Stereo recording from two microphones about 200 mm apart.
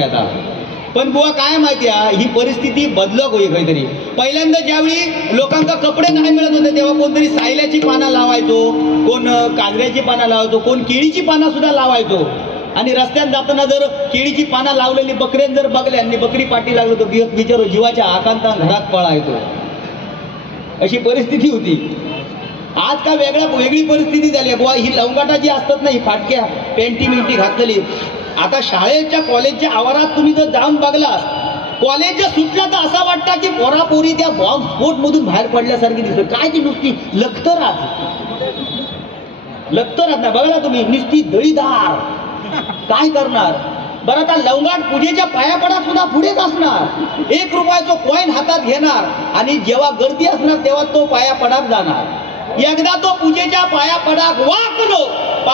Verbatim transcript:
पण बुवा काय माहिती आहे, ही परिस्थिती बदलक होई काहीतरी. पहिल्यांदा ज्यावेळी लोकांना कपडे नाही मिळत होते तेव्हा कोणतरी सायल्याची पानं लावायचो, कोण काजऱ्याची पानं लावायचो, कोण केळीची पानं सुद्धा लावायचो. आणि रस्त्यात जाताना जर केळीची पानं लावलेली बकऱ्यान जर बघले आणि बकरी पाठी लागलो तर बिचारो जीवाच्या आकांता घरात पळायचो. अशी परिस्थिती होती. आज का वेगळ्या वेगळी परिस्थिती झाली. बुवा ही लवंगाटा जी असतात ना, ही फाटक्या पेंटी मिंटी घातलेली, आता शाळेच्या कॉलेजच्या आवारात तुम्ही जर जाऊन बघला, कॉलेज सुटला तर असं वाटतं की पोरापोरी त्या बॉम्ब स्फोट मधून बाहेर पडल्यासारखी दिसत. काय ती नुसती लखतरात लखतरात ना बघला तुम्ही, नुसती दळीदार. काय करणार बरं. आता लवंगाट पूजेच्या पायापडात सुद्धा पुढेच असणार. एक रुपयाचं कॉईन हातात घेणार आणि जेव्हा गर्दी असणार तेव्हा तो पायापडात जाणार. एकदा तो पूजेच्या पायापडात वाकलो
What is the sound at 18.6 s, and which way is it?
A man's voice, 35° left (ahead or behind).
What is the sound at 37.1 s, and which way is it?
A man's voice, 30° left (ahead or behind).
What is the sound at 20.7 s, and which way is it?
A man's voice, 30° left (ahead or behind).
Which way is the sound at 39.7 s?
30° left (ahead or behind).